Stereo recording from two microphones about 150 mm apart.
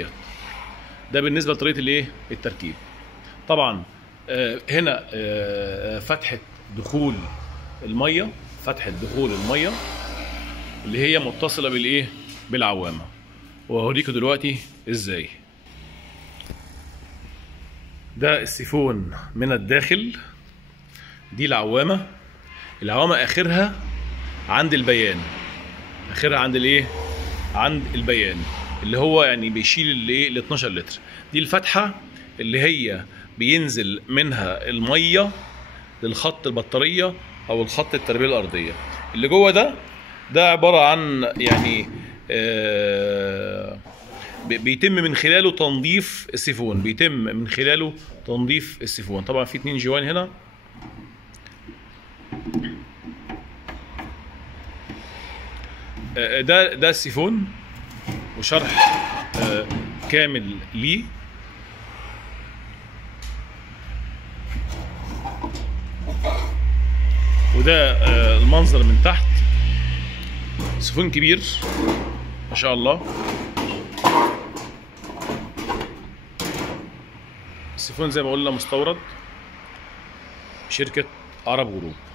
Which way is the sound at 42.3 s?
10° right (ahead or behind).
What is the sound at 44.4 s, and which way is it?
Speech, 10° right (ahead or behind).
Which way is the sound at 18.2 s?
15° right (ahead or behind).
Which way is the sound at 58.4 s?
15° right (ahead or behind).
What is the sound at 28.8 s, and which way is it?
Speech, 25° right (ahead or behind).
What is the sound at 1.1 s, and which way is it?
A man's voice, 15° right (ahead or behind).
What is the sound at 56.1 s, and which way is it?
Speech, 10° right (ahead or behind).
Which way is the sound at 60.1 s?
10° right (ahead or behind).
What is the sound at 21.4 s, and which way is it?
Speech, 5° right (ahead or behind).